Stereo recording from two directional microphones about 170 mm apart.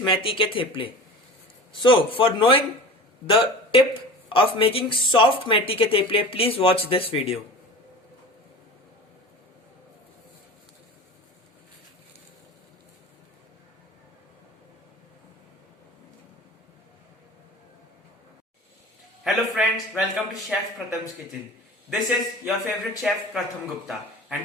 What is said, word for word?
मेथी के थेपले. So for knowing the tip of making soft मेथी के थेपले, please watch this video. Hello friends, welcome to Chef Pratham's Kitchen. This is your favorite chef Pratham Gupta. And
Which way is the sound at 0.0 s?
30° left (ahead or behind).